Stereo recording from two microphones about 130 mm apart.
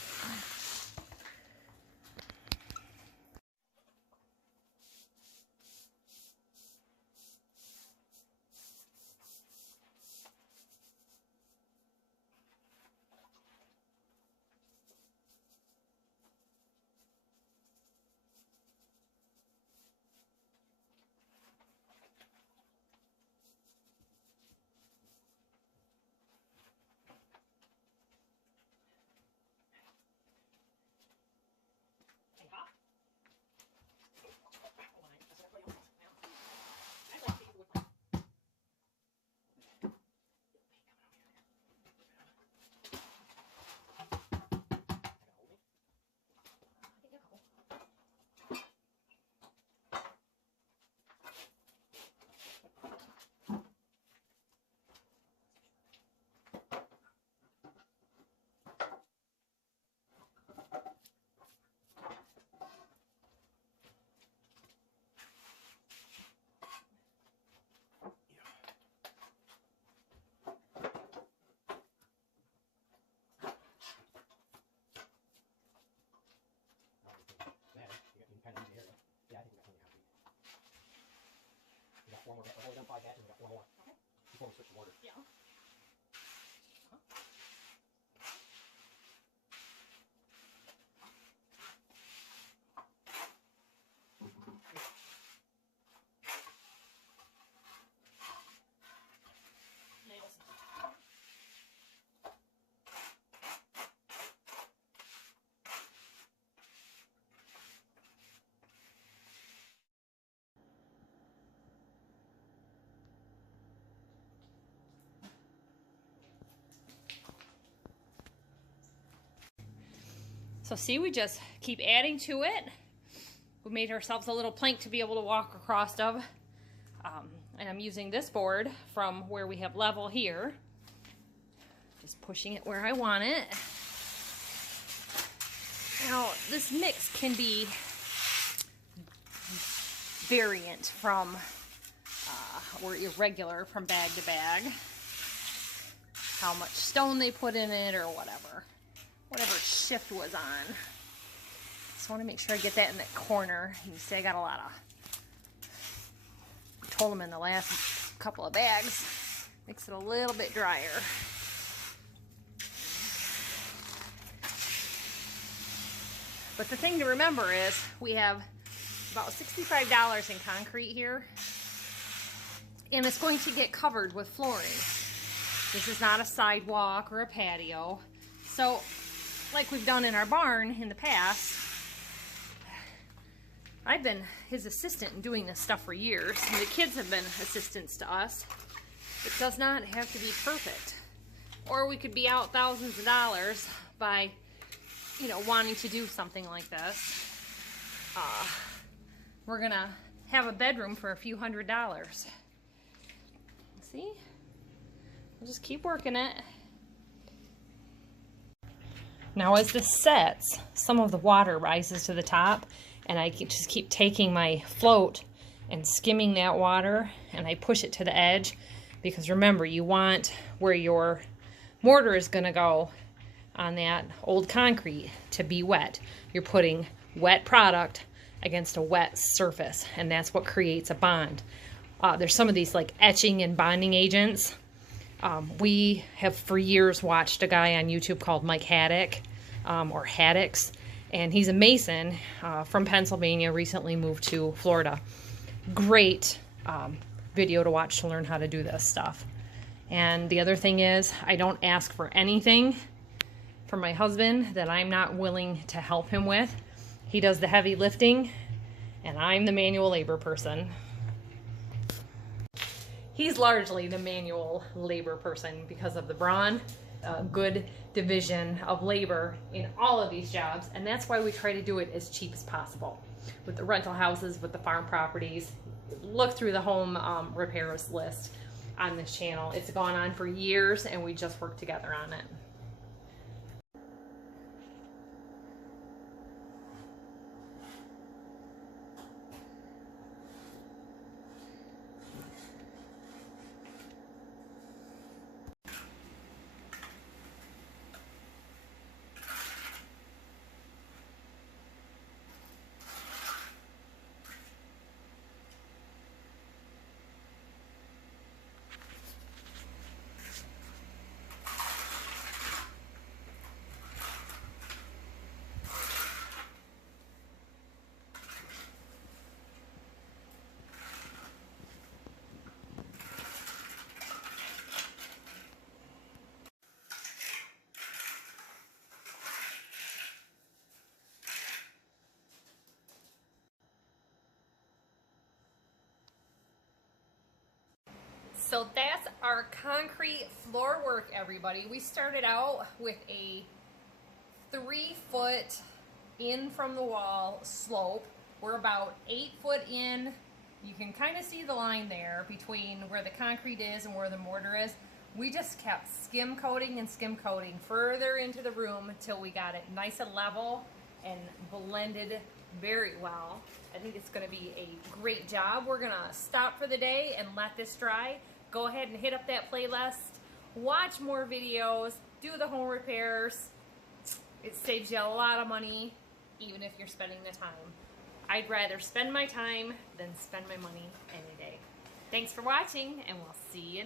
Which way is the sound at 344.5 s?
25° right (ahead or behind).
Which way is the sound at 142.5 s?
25° left (ahead or behind).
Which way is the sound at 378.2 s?
10° right (ahead or behind).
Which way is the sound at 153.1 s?
10° left (ahead or behind).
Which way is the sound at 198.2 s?
10° left (ahead or behind).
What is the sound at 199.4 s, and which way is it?
A woman's voice, 35° left (ahead or behind).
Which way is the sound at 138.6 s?
10° left (ahead or behind).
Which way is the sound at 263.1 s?
5° left (ahead or behind).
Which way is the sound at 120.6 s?
Centre (ahead or behind).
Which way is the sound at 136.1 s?
10° left (ahead or behind).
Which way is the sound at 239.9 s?
5° right (ahead or behind).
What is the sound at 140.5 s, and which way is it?
Speech, 20° left (ahead or behind).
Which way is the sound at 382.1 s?
15° right (ahead or behind).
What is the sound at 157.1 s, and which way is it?
Speech, 20° left (ahead or behind).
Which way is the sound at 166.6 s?
15° left (ahead or behind).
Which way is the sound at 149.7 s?
30° left (ahead or behind).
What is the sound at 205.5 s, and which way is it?
Speech, 5° left (ahead or behind).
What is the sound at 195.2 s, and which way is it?
Speech, 25° left (ahead or behind).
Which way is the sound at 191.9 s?
35° left (ahead or behind).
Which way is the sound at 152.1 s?
25° left (ahead or behind).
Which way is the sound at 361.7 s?
20° right (ahead or behind).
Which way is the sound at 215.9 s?
5° right (ahead or behind).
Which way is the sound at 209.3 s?
5° right (ahead or behind).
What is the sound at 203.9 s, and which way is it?
A child's voice, 5° left (ahead or behind).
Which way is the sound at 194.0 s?
30° left (ahead or behind).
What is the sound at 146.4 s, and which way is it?
Speech, 25° left (ahead or behind).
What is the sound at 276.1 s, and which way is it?
Speech, 5° left (ahead or behind).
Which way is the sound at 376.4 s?
35° right (ahead or behind).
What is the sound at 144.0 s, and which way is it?
Speech, 35° left (ahead or behind).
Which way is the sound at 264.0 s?
5° left (ahead or behind).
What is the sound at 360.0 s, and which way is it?
A woman's voice, 15° right (ahead or behind).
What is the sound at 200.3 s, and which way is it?
A woman's voice, 15° left (ahead or behind).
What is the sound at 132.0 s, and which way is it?
Speech, 10° left (ahead or behind).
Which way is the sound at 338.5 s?
10° right (ahead or behind).